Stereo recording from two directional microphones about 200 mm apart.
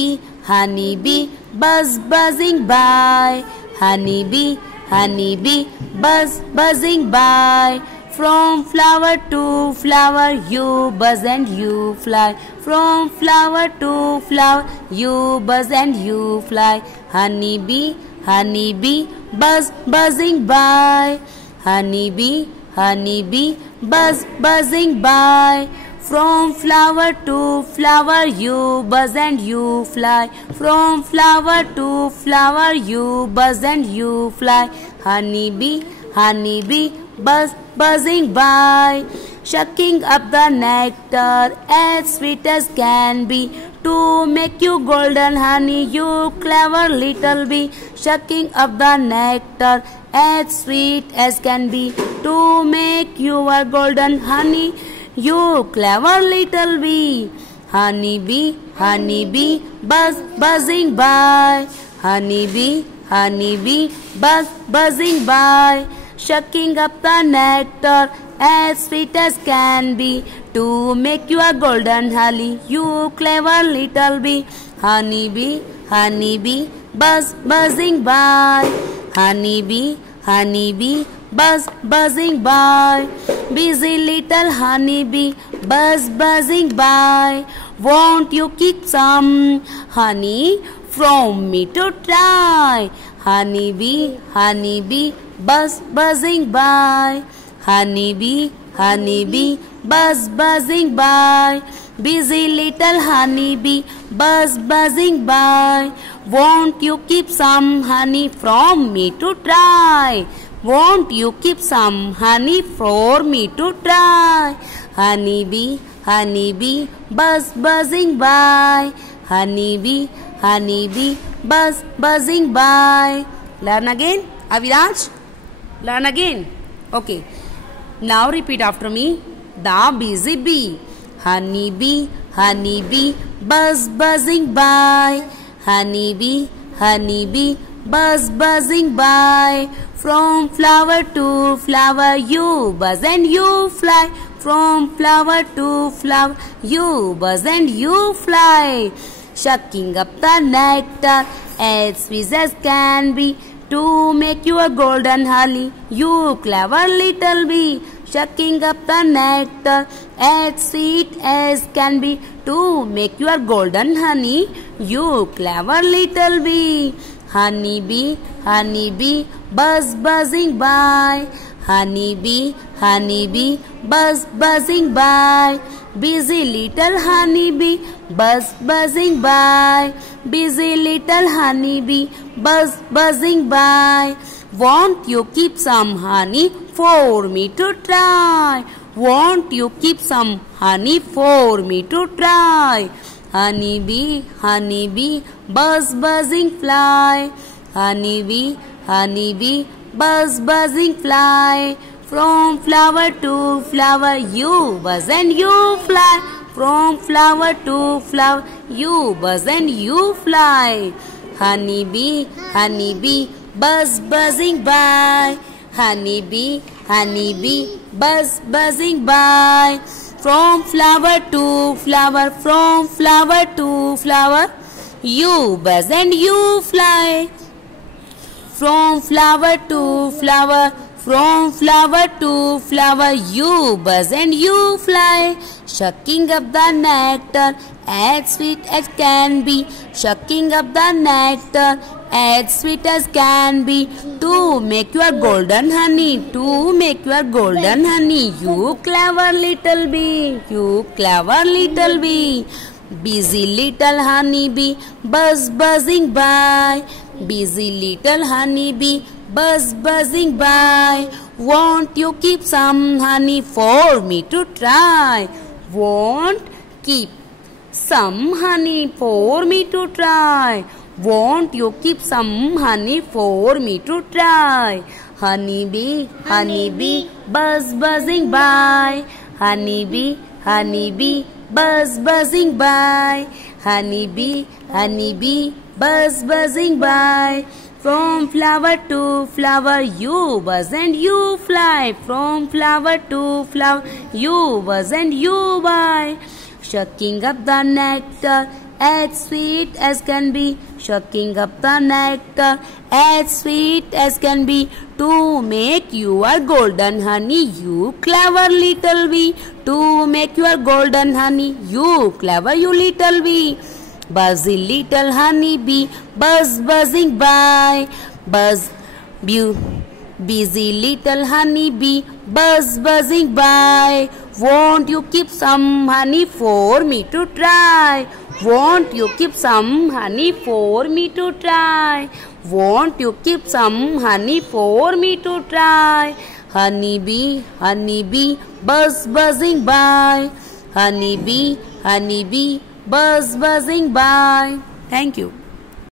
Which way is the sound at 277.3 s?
10° left (ahead or behind).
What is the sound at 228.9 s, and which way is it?
Music, 20° left (ahead or behind).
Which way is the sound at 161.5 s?
15° left (ahead or behind).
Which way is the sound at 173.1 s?
20° left (ahead or behind).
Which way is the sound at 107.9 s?
20° left (ahead or behind).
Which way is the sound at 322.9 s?
25° left (ahead or behind).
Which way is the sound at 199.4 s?
20° left (ahead or behind).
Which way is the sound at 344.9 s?
35° left (ahead or behind).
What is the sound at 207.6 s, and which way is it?
Speech, 10° left (ahead or behind).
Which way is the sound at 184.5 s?
20° left (ahead or behind).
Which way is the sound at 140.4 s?
15° left (ahead or behind).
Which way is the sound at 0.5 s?
20° left (ahead or behind).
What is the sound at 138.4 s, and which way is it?
Female singing, 20° left (ahead or behind).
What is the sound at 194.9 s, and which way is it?
Music, 20° left (ahead or behind).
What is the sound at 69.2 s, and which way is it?
Music, 15° left (ahead or behind).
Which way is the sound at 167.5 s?
20° left (ahead or behind).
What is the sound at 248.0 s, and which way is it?
A woman's voice, 20° left (ahead or behind).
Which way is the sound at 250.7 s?
25° left (ahead or behind).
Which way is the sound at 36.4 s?
15° left (ahead or behind).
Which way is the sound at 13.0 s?
15° left (ahead or behind).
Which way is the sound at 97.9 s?
25° left (ahead or behind).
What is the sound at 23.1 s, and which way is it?
A woman's voice, 20° left (ahead or behind).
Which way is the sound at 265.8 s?
10° left (ahead or behind).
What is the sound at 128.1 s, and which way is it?
Female singing, 10° left (ahead or behind).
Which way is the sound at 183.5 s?
20° left (ahead or behind).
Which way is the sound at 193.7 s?
20° left (ahead or behind).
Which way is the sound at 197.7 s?
20° left (ahead or behind).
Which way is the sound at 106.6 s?
15° left (ahead or behind).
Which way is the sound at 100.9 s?
20° left (ahead or behind).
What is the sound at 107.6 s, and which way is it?
A woman's voice, 10° left (ahead or behind).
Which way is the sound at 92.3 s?
20° left (ahead or behind).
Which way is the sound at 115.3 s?
20° left (ahead or behind).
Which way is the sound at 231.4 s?
25° left (ahead or behind).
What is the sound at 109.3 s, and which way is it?
A woman's voice, 10° left (ahead or behind).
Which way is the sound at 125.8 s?
5° left (ahead or behind).